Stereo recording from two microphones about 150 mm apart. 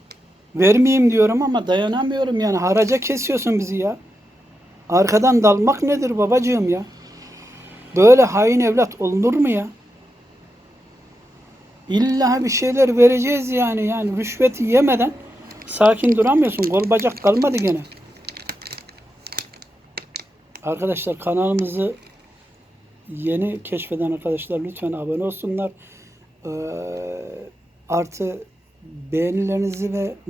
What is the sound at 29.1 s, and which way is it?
Speech, 15° right (ahead or behind).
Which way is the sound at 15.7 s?
10° right (ahead or behind).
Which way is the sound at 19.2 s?
90° right.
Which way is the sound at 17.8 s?
90° right.